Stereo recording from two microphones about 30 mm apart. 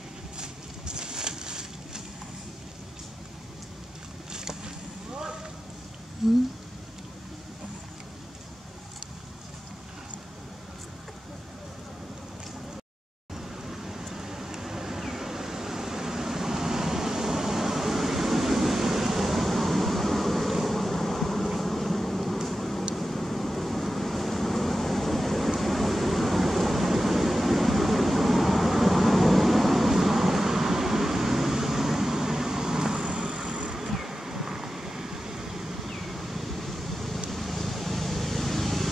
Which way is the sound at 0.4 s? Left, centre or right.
Right.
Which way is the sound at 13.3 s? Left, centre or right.
Centre.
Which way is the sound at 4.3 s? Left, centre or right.
Right.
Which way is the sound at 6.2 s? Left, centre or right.
Centre.